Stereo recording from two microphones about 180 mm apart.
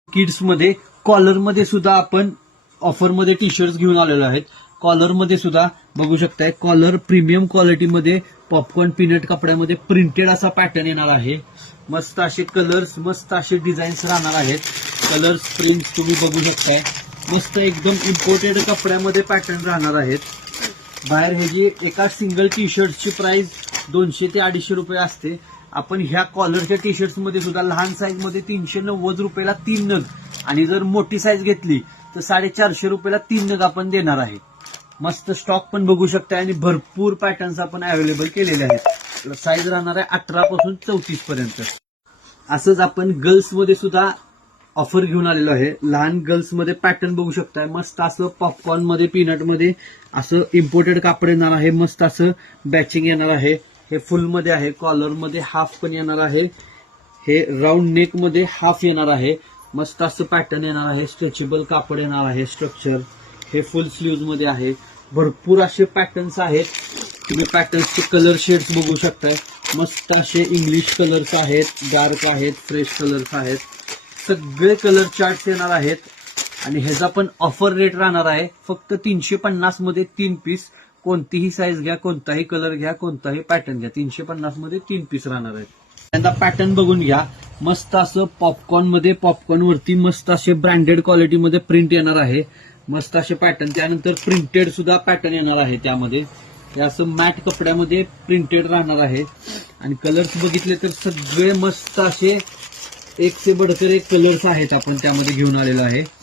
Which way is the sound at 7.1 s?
80° right.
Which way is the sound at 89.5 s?
80° right.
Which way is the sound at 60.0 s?
25° right (ahead or behind).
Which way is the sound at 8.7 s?
70° right (ahead or behind).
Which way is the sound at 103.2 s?
45° right (ahead or behind).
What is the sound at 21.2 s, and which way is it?
Speech, 30° right (ahead or behind).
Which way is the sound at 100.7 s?
55° right (ahead or behind).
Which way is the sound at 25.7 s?
10° right (ahead or behind).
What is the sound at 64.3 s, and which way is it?
Speech, 20° right (ahead or behind).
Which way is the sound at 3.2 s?
25° right (ahead or behind).